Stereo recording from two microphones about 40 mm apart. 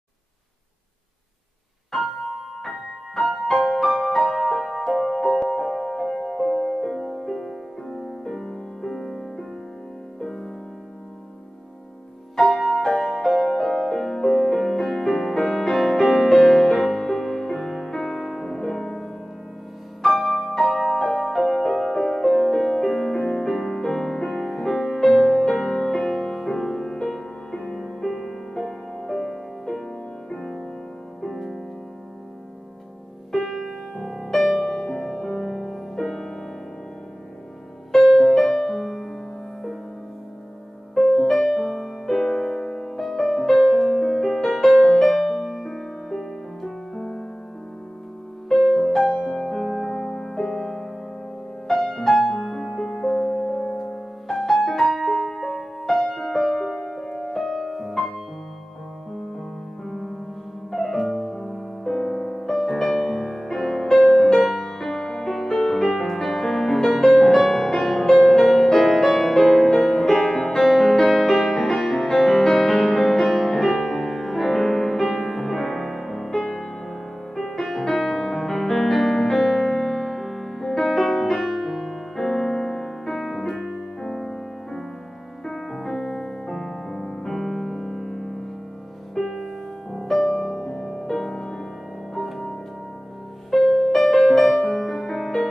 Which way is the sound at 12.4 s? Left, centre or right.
Centre.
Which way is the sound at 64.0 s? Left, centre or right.
Centre.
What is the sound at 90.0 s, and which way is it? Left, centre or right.
Music, centre.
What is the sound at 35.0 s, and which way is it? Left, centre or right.
Music, centre.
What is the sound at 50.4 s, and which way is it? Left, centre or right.
Music, centre.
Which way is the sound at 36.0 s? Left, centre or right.
Centre.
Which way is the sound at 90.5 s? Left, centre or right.
Centre.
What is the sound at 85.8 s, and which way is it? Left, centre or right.
Music, centre.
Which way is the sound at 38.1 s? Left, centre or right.
Centre.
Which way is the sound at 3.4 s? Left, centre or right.
Centre.